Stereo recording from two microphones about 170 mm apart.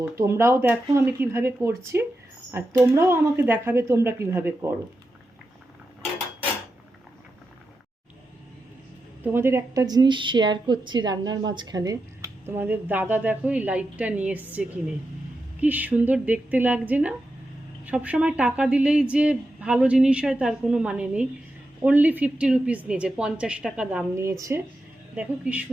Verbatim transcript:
তোমরাও দেখো আমি কিভাবে করছি, আর তোমরাও আমাকে দেখাবে তোমরা কিভাবে করো। তোমাদের একটা জিনিস শেয়ার করছি রান্নার মাঝখানে। তোমাদের দাদা দেখো এই লাইটটা নিয়ে এসছে কিনে, কি সুন্দর দেখতে লাগছে না? সবসময় টাকা দিলেই যে ভালো জিনিস হয় তার কোনো মানে নেই। অনলি ফিফটি রুপিস নিয়েছে, পঞ্চাশ টাকা দাম নিয়েছে। দেখো কি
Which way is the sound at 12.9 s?
10° right (ahead or behind).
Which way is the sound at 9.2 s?
15° right (ahead or behind).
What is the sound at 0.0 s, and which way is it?
Speech, 15° right (ahead or behind).